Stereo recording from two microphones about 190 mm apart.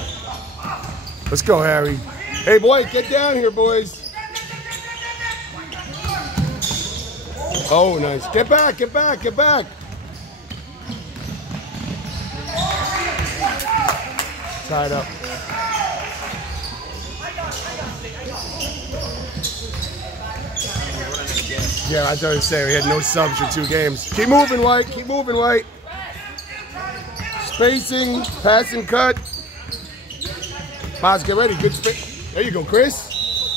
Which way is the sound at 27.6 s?
30° left (ahead or behind).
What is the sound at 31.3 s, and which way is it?
Speech, 30° left (ahead or behind).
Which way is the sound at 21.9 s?
20° left (ahead or behind).